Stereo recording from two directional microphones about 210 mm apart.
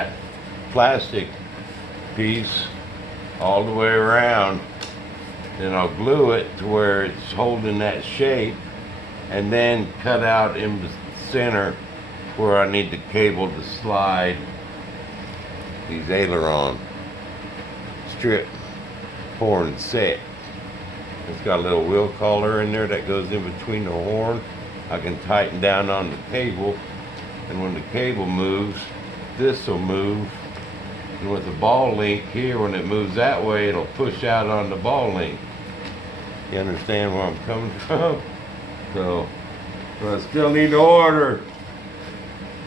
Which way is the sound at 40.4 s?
5° left (ahead or behind).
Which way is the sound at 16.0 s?
15° left (ahead or behind).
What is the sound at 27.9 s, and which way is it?
Speech, 10° left (ahead or behind).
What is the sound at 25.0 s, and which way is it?
Speech, 5° left (ahead or behind).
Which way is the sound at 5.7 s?
5° left (ahead or behind).